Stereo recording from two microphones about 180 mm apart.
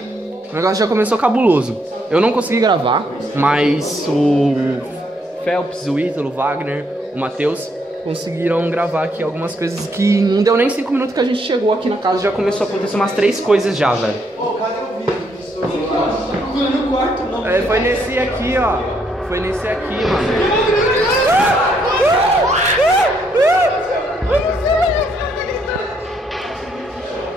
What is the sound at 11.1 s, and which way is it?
A man's voice, 30° right (ahead or behind).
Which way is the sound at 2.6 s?
25° right (ahead or behind).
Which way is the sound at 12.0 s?
15° right (ahead or behind).